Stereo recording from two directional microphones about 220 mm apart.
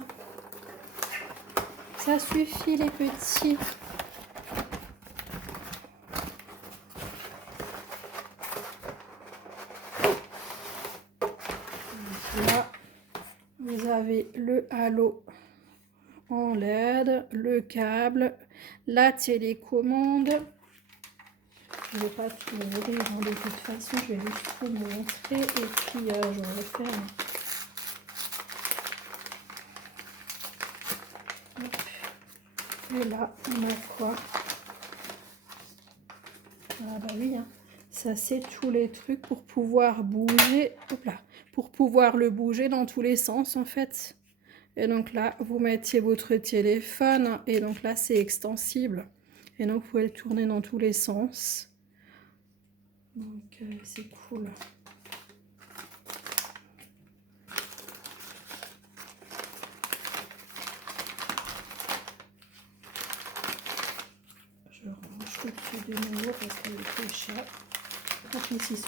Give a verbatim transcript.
Ça suffit les petits. Là, vous avez le halo en L E D, le câble, la télécommande. Je ne vais pas tout ouvrir, de toute façon, je vais juste vous montrer et puis euh, je vais faire. Et là, on a quoi? Ah bah oui, hein. Ça c'est tous les trucs pour pouvoir bouger, hop là, pour pouvoir le bouger dans tous les sens en fait. Et donc là, vous mettez votre téléphone et donc là c'est extensible. Et donc vous pouvez le tourner dans tous les sens. Donc euh, c'est cool. Je range tout de suite de nouveau parce qu'il est très cher. trente-six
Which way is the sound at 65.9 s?
10° right (ahead or behind).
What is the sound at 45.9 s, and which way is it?
Speech, 45° right (ahead or behind).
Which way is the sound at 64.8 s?
30° right (ahead or behind).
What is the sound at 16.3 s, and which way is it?
Speech, 45° right (ahead or behind).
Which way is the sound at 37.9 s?
35° right (ahead or behind).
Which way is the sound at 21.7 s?
5° right (ahead or behind).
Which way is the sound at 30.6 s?
10° right (ahead or behind).